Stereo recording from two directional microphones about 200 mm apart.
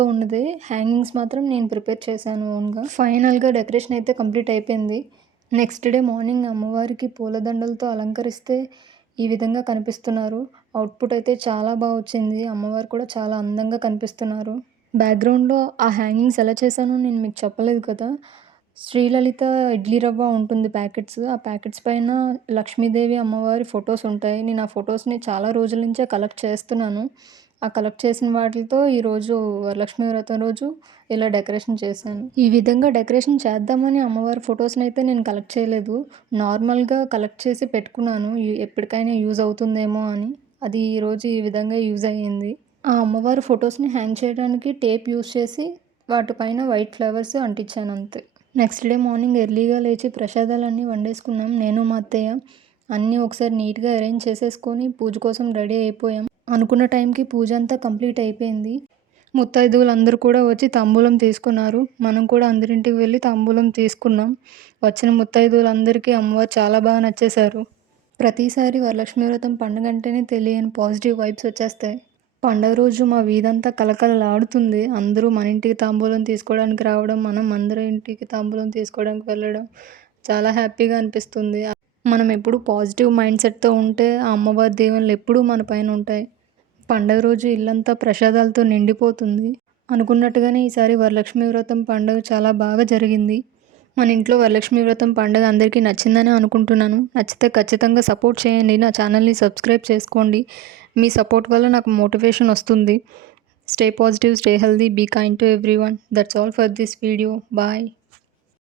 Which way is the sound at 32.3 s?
45° right (ahead or behind).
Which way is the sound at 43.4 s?
35° right (ahead or behind).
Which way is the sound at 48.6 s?
45° right (ahead or behind).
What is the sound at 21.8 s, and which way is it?
Speech, 30° right (ahead or behind).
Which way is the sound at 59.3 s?
45° right (ahead or behind).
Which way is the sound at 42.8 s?
40° right (ahead or behind).